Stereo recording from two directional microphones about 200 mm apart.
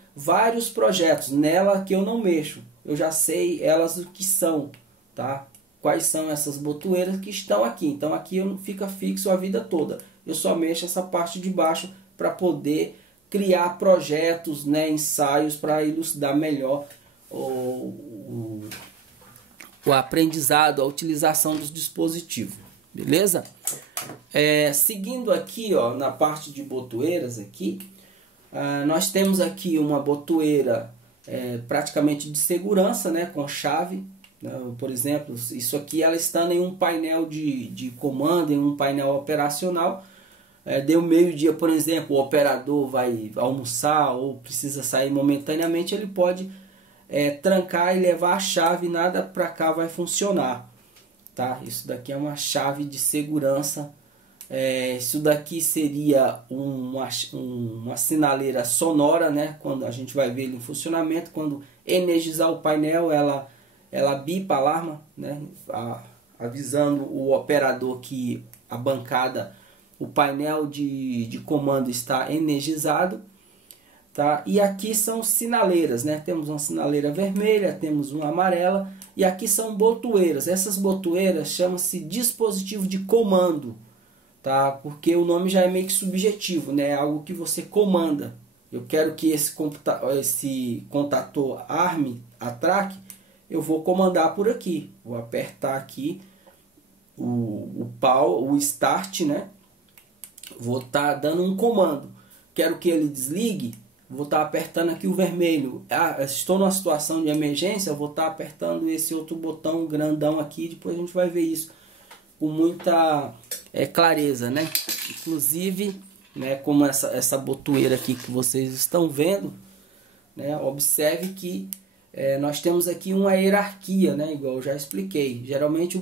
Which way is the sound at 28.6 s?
45° right (ahead or behind).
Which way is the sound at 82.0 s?
40° right (ahead or behind).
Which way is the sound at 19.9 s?
55° right (ahead or behind).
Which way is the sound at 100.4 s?
40° right (ahead or behind).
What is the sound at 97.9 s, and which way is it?
Speech, 40° right (ahead or behind).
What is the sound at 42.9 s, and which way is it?
Speech, 40° right (ahead or behind).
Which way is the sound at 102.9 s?
40° right (ahead or behind).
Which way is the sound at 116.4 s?
35° right (ahead or behind).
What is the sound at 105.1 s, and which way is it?
Speech, 40° right (ahead or behind).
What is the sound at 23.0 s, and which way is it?
Speech, 55° right (ahead or behind).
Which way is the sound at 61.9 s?
40° right (ahead or behind).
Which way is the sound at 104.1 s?
40° right (ahead or behind).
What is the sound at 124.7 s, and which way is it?
Speech, 45° right (ahead or behind).